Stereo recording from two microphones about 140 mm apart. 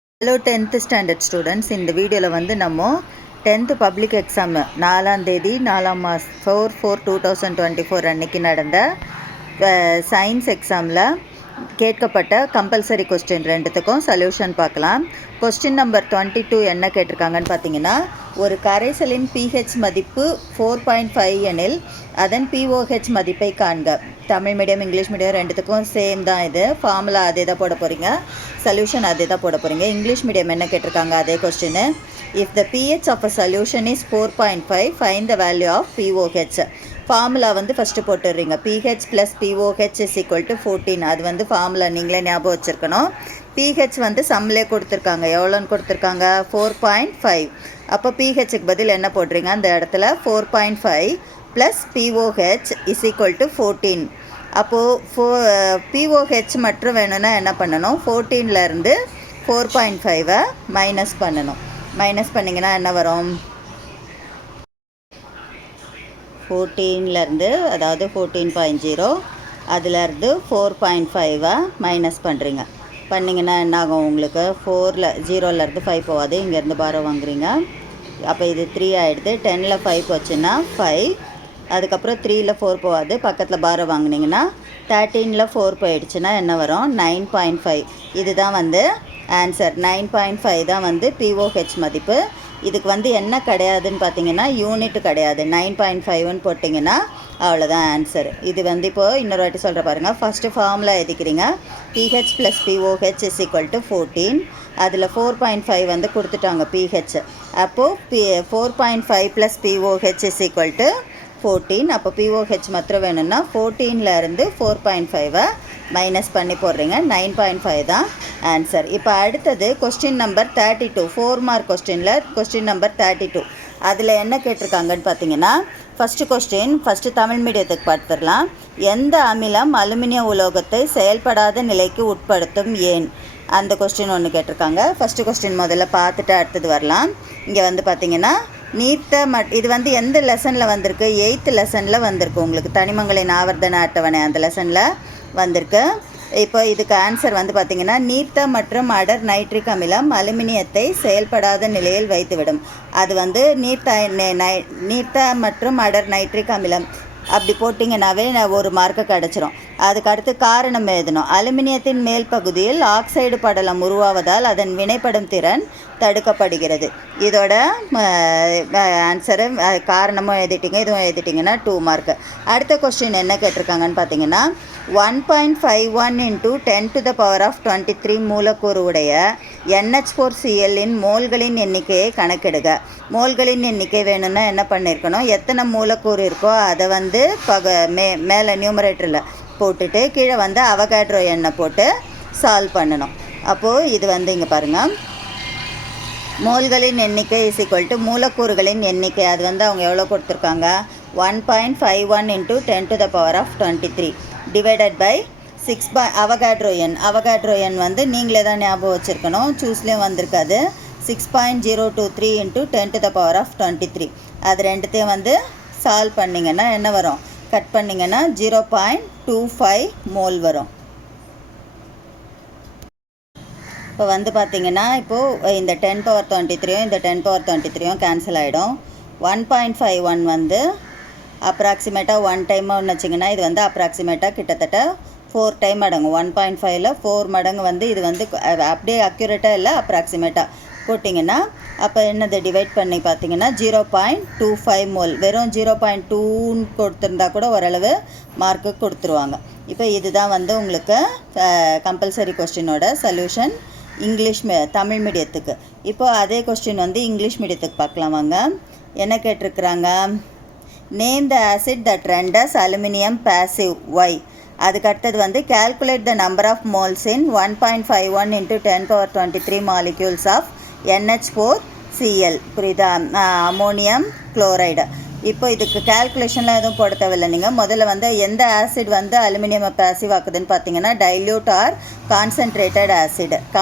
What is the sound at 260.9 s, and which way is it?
A woman's voice, 20° right (ahead or behind).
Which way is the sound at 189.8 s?
20° right (ahead or behind).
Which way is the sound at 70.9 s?
20° right (ahead or behind).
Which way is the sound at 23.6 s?
15° right (ahead or behind).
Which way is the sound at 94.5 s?
15° right (ahead or behind).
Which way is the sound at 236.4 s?
25° right (ahead or behind).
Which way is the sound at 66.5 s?
15° right (ahead or behind).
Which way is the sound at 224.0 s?
25° right (ahead or behind).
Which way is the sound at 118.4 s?
20° right (ahead or behind).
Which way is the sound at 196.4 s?
25° right (ahead or behind).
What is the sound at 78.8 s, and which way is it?
Speech, 20° right (ahead or behind).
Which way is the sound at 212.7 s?
20° right (ahead or behind).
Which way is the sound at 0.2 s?
20° right (ahead or behind).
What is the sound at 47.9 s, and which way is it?
A woman's voice, 25° right (ahead or behind).